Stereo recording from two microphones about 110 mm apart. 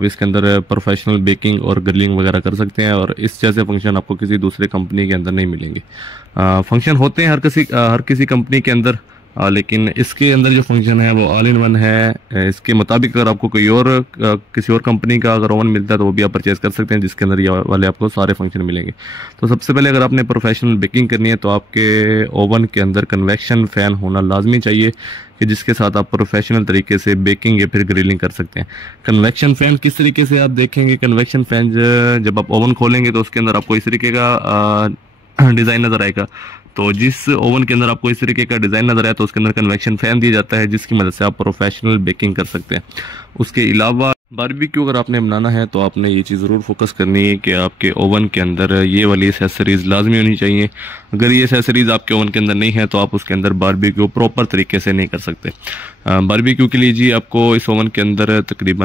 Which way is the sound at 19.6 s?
30° right (ahead or behind).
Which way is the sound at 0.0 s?
40° right (ahead or behind).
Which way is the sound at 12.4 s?
35° right (ahead or behind).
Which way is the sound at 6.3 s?
25° right (ahead or behind).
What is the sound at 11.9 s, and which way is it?
Speech, 55° right (ahead or behind).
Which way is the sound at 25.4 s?
30° right (ahead or behind).